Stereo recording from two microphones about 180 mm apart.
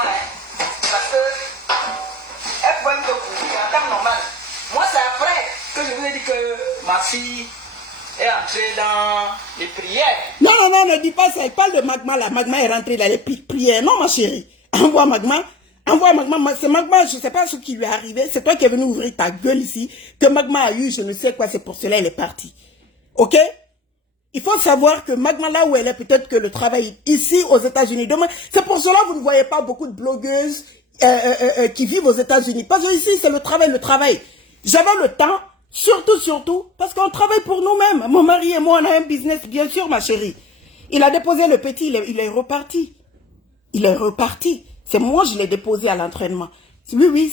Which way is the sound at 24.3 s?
30° left (ahead or behind).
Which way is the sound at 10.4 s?
25° left (ahead or behind).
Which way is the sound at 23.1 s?
35° left (ahead or behind).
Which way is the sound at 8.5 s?
55° right (ahead or behind).